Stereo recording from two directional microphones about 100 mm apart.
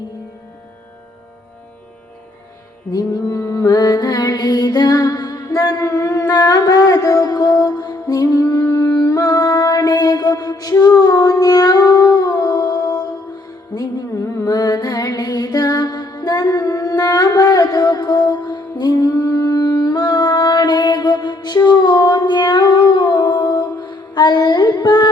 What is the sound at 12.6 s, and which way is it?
Music, 40° left (ahead or behind).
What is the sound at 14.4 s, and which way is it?
Music, 40° left (ahead or behind).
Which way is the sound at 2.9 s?
40° left (ahead or behind).